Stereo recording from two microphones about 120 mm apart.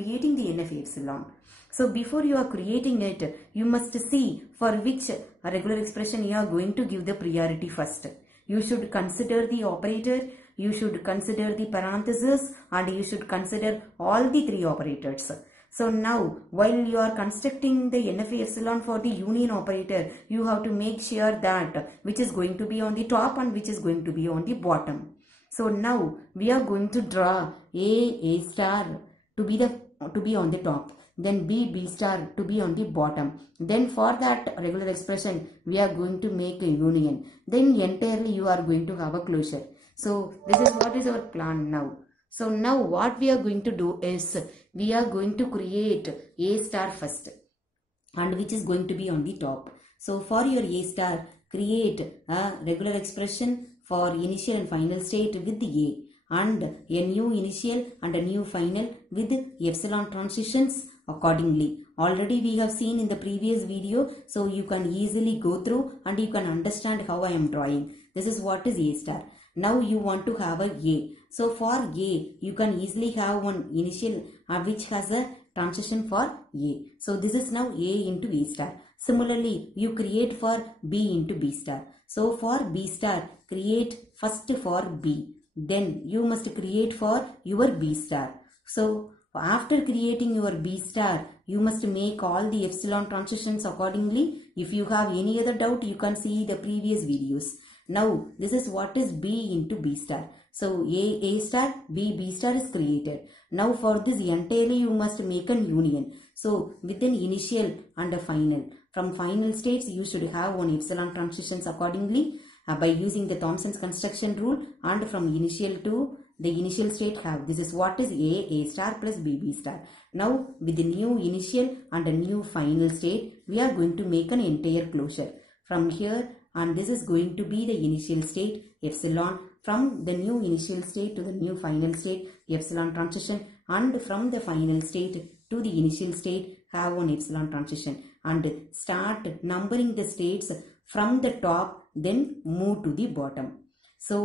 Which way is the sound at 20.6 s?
20° left (ahead or behind).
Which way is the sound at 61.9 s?
50° left (ahead or behind).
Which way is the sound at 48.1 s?
55° left (ahead or behind).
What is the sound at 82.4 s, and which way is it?
A woman's voice, 50° left (ahead or behind).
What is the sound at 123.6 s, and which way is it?
A woman's voice, 40° left (ahead or behind).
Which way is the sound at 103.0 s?
40° left (ahead or behind).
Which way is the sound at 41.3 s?
15° left (ahead or behind).